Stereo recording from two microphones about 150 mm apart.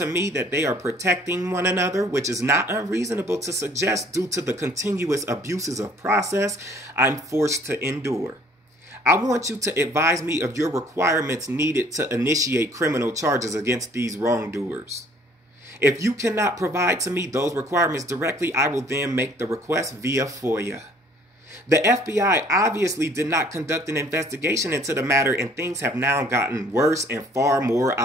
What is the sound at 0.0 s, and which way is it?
Speech, 20° right (ahead or behind).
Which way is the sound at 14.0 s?
20° right (ahead or behind).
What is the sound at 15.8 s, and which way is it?
Speech, 20° right (ahead or behind).